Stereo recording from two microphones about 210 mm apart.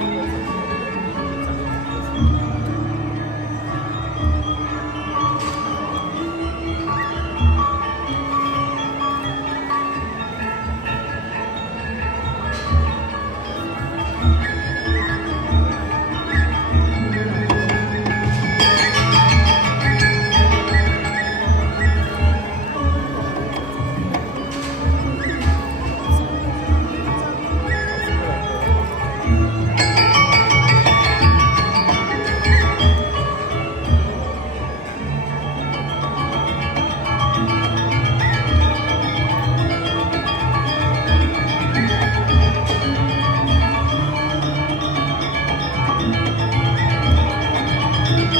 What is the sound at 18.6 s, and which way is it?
Music, 35° right (ahead or behind).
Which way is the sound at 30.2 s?
40° right (ahead or behind).